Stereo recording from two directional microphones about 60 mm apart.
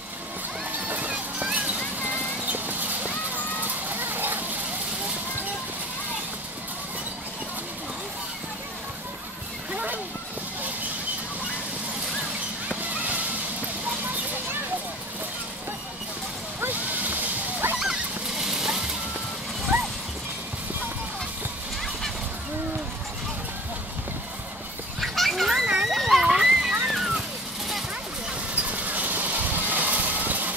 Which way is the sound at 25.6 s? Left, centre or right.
Centre.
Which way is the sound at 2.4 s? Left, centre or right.
Right.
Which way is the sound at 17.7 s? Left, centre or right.
Centre.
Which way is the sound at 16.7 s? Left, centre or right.
Right.